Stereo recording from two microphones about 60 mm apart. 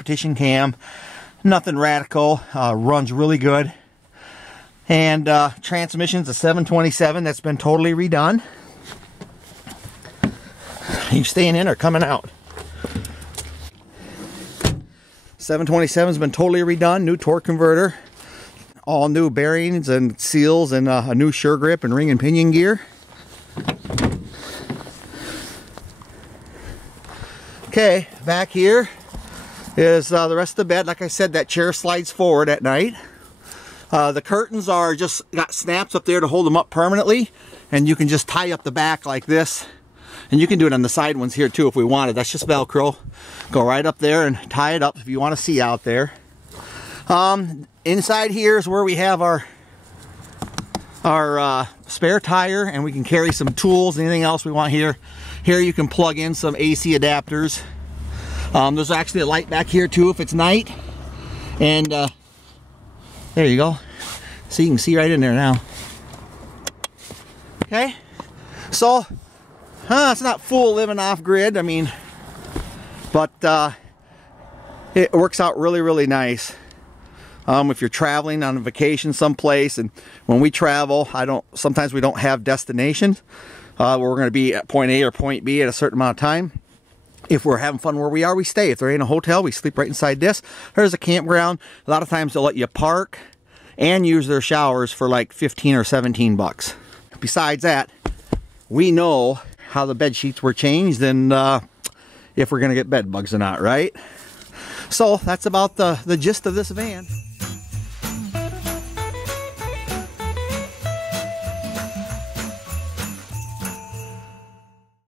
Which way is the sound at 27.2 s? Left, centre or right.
Centre.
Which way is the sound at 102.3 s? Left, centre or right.
Left.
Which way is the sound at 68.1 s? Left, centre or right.
Centre.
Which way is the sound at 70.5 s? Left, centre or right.
Centre.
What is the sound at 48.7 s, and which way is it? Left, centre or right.
Speech, centre.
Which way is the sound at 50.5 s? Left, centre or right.
Centre.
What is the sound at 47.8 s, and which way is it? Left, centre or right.
Speech, centre.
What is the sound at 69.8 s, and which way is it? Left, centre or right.
Speech, centre.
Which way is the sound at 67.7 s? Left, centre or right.
Centre.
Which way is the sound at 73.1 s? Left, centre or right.
Centre.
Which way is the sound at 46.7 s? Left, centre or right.
Centre.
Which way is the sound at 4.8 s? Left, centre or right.
Centre.